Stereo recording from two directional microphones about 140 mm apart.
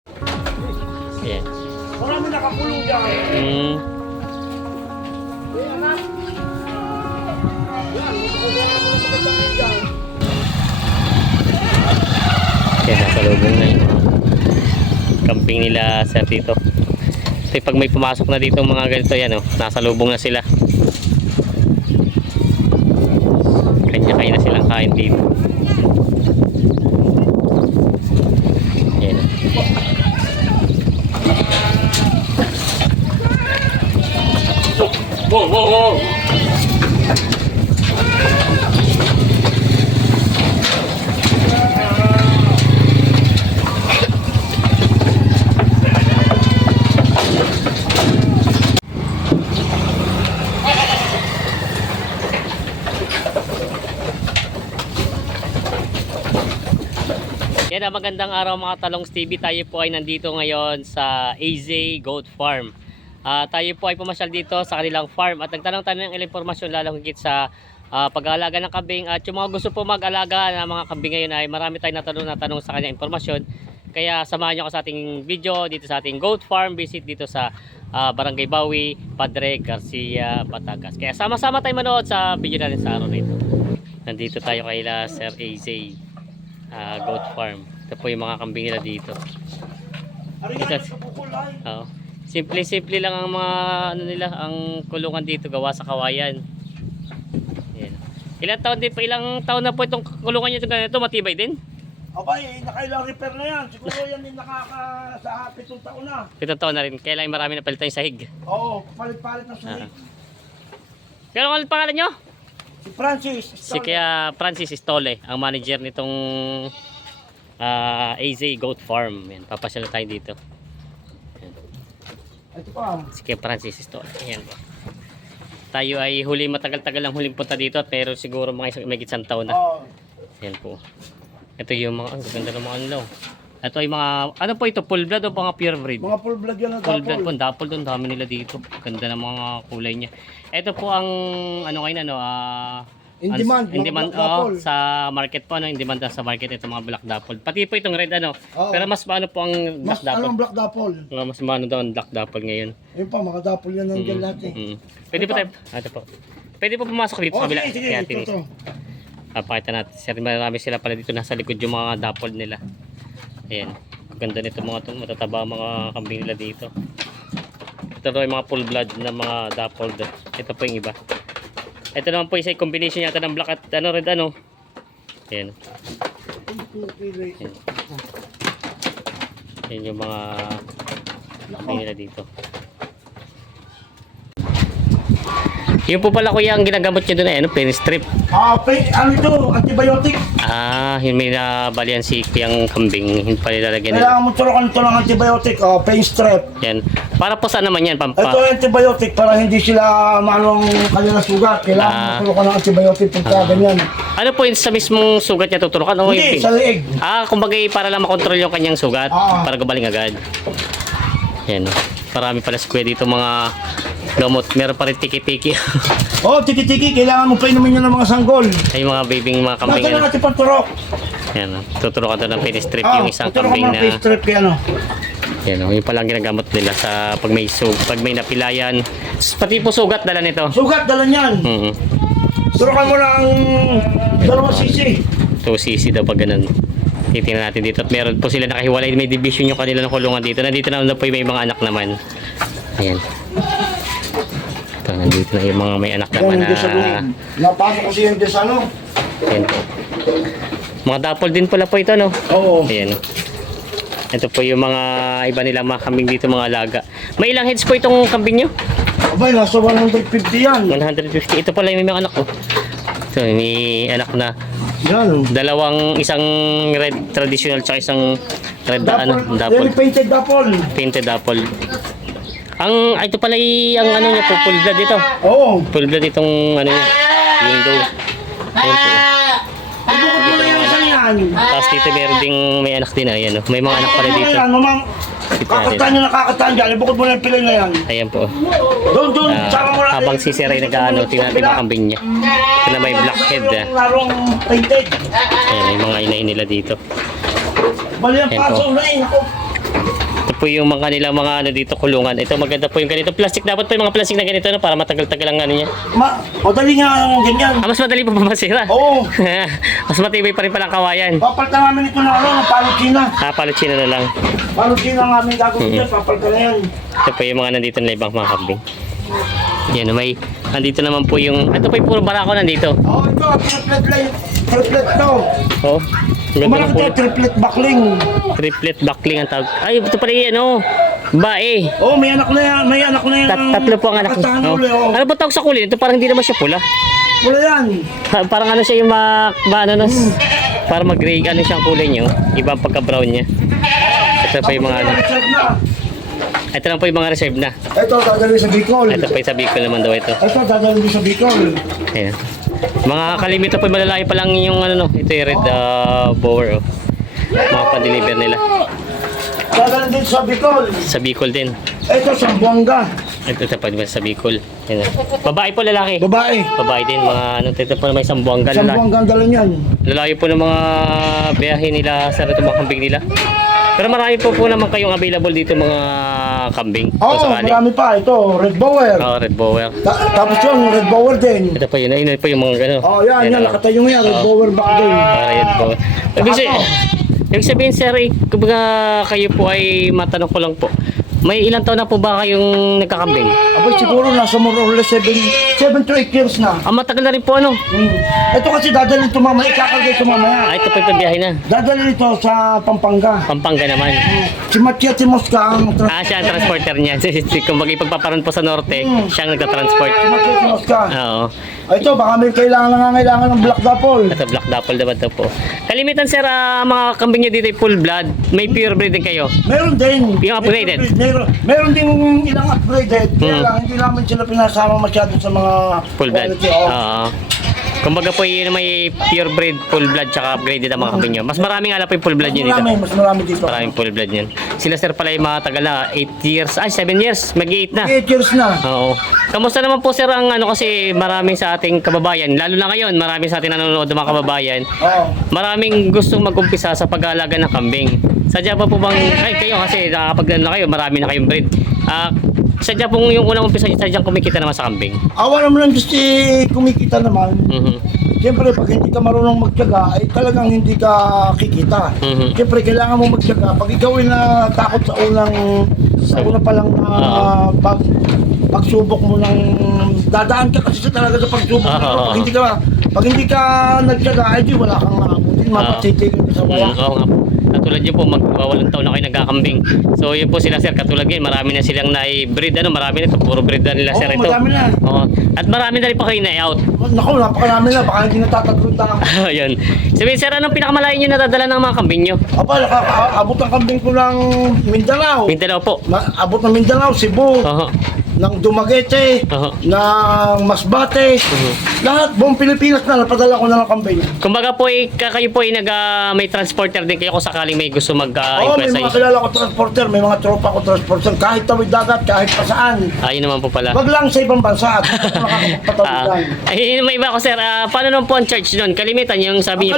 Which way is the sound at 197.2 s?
Centre (ahead or behind).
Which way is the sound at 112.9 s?
20° right (ahead or behind).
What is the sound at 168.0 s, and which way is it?
Speech, 5° left (ahead or behind).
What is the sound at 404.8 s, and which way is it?
Music, 25° right (ahead or behind).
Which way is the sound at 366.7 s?
5° left (ahead or behind).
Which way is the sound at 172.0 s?
10° left (ahead or behind).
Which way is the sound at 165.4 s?
5° left (ahead or behind).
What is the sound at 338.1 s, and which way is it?
Speech, 25° right (ahead or behind).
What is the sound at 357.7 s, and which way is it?
Speech, 10° left (ahead or behind).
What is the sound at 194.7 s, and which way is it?
Speech, 25° right (ahead or behind).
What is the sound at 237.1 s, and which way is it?
Speech, centre (ahead or behind).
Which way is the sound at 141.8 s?
10° left (ahead or behind).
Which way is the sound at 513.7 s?
Centre (ahead or behind).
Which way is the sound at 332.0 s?
75° right (ahead or behind).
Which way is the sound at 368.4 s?
20° right (ahead or behind).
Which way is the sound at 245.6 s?
5° left (ahead or behind).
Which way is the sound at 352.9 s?
5° right (ahead or behind).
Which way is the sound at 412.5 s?
5° right (ahead or behind).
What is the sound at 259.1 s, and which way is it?
Speech, 30° right (ahead or behind).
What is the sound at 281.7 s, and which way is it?
Speech, 15° right (ahead or behind).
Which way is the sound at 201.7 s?
Centre (ahead or behind).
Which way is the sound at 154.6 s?
10° left (ahead or behind).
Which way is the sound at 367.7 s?
30° right (ahead or behind).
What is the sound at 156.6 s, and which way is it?
Speech, 5° left (ahead or behind).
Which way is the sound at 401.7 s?
90° right.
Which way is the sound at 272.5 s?
15° right (ahead or behind).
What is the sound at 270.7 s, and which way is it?
Speech, 10° right (ahead or behind).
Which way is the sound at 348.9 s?
Centre (ahead or behind).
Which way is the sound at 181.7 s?
10° left (ahead or behind).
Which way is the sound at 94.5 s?
Centre (ahead or behind).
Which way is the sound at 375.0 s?
20° left (ahead or behind).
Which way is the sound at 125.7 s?
5° right (ahead or behind).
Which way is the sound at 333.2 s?
20° right (ahead or behind).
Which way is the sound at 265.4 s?
5° right (ahead or behind).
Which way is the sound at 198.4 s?
20° right (ahead or behind).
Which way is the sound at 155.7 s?
20° left (ahead or behind).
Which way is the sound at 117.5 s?
10° left (ahead or behind).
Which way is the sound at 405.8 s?
10° right (ahead or behind).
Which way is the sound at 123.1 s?
15° right (ahead or behind).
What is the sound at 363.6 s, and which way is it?
Speech, centre (ahead or behind).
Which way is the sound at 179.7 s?
10° left (ahead or behind).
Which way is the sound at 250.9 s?
Centre (ahead or behind).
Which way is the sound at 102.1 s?
20° right (ahead or behind).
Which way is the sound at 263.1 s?
5° right (ahead or behind).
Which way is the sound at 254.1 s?
10° left (ahead or behind).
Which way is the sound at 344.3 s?
10° right (ahead or behind).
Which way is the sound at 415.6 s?
5° right (ahead or behind).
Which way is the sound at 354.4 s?
10° right (ahead or behind).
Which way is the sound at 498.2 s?
5° right (ahead or behind).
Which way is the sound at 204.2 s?
5° right (ahead or behind).